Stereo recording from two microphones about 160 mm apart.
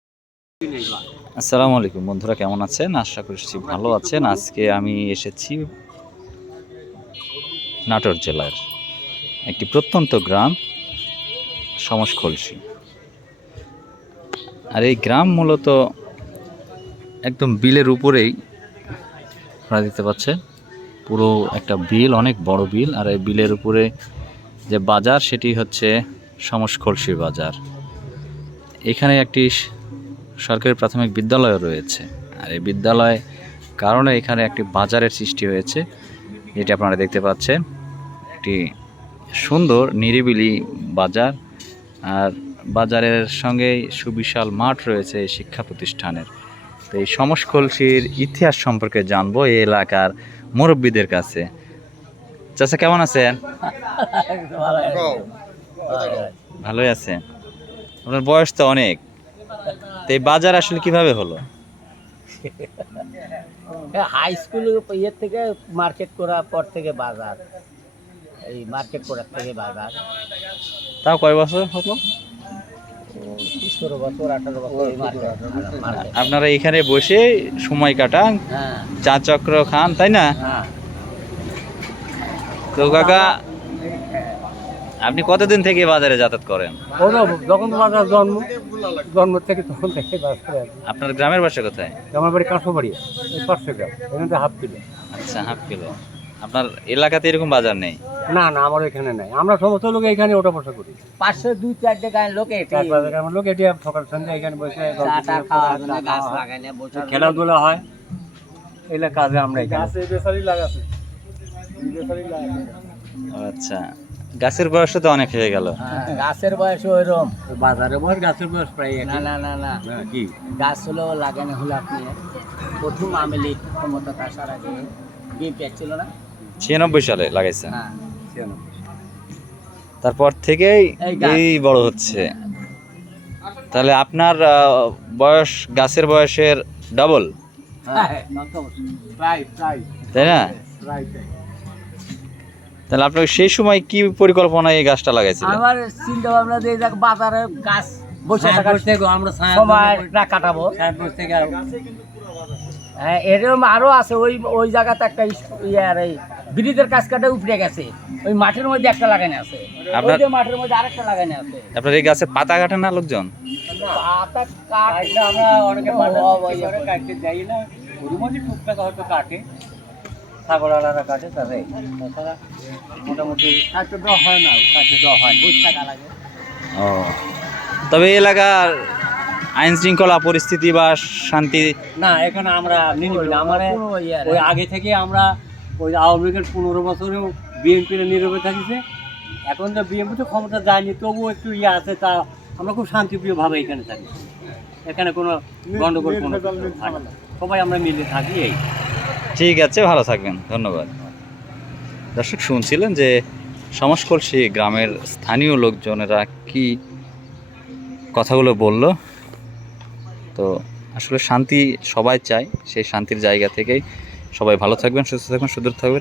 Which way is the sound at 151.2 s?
75° right (ahead or behind).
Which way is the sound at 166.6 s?
45° right (ahead or behind).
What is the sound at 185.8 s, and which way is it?
A man's voice, 30° right (ahead or behind).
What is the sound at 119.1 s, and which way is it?
A man's voice, 35° right (ahead or behind).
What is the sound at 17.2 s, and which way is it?
A man's voice, 25° right (ahead or behind).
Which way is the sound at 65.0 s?
45° right (ahead or behind).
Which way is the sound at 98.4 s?
35° right (ahead or behind).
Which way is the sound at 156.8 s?
30° right (ahead or behind).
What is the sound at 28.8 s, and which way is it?
A man's voice, 35° right (ahead or behind).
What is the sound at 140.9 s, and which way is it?
Speech, 5° left (ahead or behind).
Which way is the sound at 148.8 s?
80° right.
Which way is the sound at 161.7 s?
5° right (ahead or behind).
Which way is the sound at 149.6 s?
10° right (ahead or behind).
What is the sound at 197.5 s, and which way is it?
Speech, 10° right (ahead or behind).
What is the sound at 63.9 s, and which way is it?
Speech, 45° right (ahead or behind).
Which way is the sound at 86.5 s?
5° left (ahead or behind).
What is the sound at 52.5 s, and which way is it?
Speech, 5° right (ahead or behind).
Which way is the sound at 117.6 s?
90° right.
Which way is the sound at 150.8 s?
70° right (ahead or behind).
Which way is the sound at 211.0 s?
15° right (ahead or behind).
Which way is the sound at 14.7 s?
5° left (ahead or behind).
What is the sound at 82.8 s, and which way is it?
Speech, 5° right (ahead or behind).